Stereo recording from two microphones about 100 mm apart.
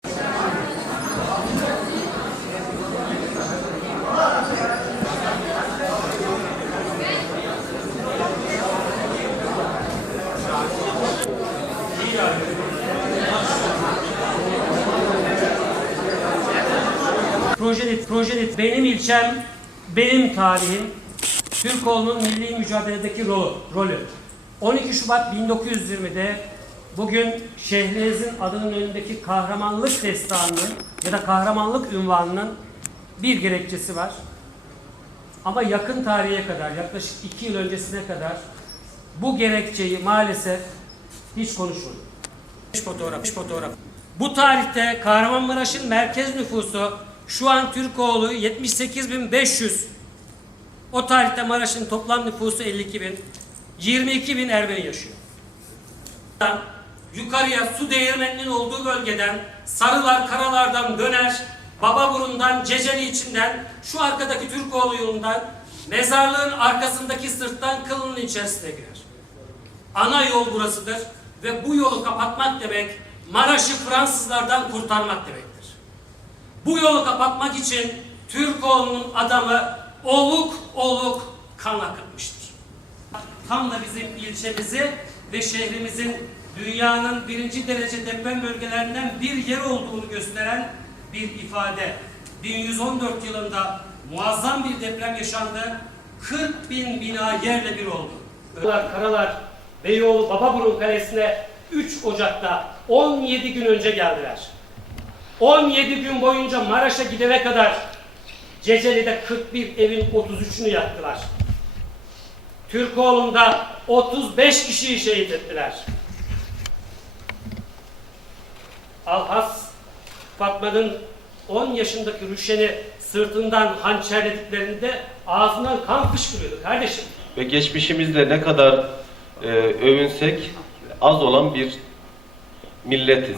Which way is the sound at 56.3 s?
Centre (ahead or behind).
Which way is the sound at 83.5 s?
Centre (ahead or behind).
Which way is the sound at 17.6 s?
5° right (ahead or behind).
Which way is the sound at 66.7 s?
Centre (ahead or behind).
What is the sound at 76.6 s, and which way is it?
A man's voice, centre (ahead or behind).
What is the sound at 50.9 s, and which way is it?
Speech, centre (ahead or behind).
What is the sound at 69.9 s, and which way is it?
A man's voice, centre (ahead or behind).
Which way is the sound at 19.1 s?
10° right (ahead or behind).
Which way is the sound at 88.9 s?
Centre (ahead or behind).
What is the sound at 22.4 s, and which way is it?
A man's voice, 20° right (ahead or behind).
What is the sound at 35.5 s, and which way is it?
A man's voice, 20° right (ahead or behind).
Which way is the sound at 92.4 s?
Centre (ahead or behind).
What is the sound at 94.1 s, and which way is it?
A man's voice, centre (ahead or behind).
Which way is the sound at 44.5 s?
Centre (ahead or behind).